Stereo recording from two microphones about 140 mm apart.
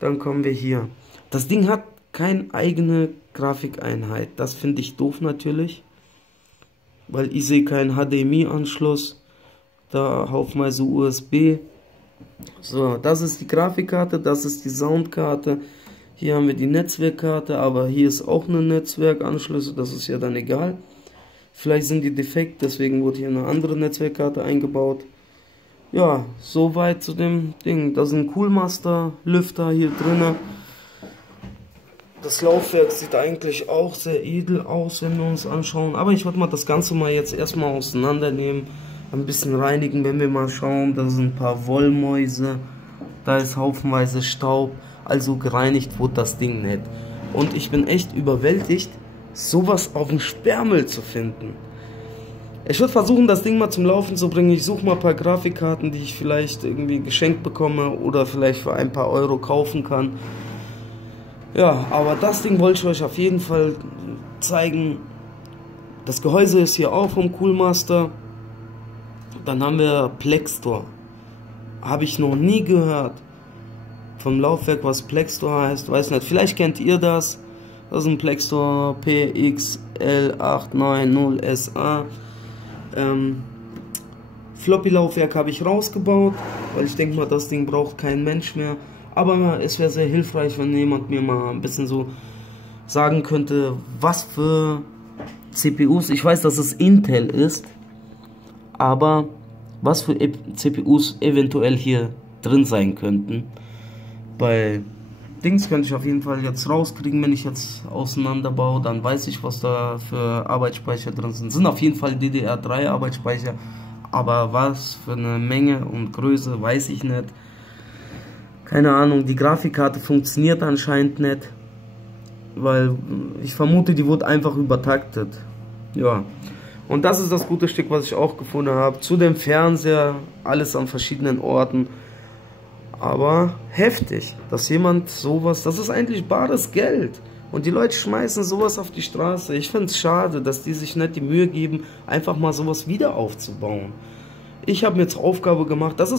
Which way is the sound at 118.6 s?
20° left (ahead or behind).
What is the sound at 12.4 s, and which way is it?
Speech, 35° left (ahead or behind).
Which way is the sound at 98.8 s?
5° left (ahead or behind).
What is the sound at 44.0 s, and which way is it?
Speech, 35° left (ahead or behind).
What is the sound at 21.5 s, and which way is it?
Speech, 40° left (ahead or behind).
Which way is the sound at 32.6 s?
50° left (ahead or behind).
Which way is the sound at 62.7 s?
45° left (ahead or behind).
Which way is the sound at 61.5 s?
45° left (ahead or behind).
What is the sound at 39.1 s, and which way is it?
Speech, 35° left (ahead or behind).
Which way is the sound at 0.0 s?
10° left (ahead or behind).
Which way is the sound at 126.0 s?
10° left (ahead or behind).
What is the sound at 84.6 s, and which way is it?
Speech, 60° left (ahead or behind).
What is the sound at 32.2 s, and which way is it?
Speech, 30° left (ahead or behind).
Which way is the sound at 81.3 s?
55° left (ahead or behind).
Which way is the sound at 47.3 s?
45° left (ahead or behind).